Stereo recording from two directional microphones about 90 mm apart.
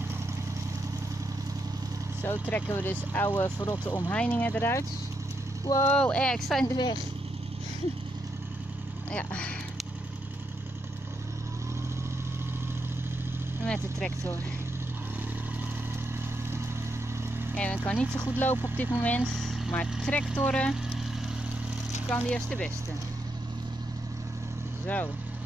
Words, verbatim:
Zo trekken we dus oude verrotte omheiningen eruit. Wow, eh, ik sta in de weg. Ja. Met de tractor. En ik kan niet zo goed lopen op dit moment. Maar tractoren kan die als de beste. Zo.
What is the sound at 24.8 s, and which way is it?
Speech, 15° left (ahead or behind).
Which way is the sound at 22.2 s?
10° left (ahead or behind).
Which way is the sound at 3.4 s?
45° left (ahead or behind).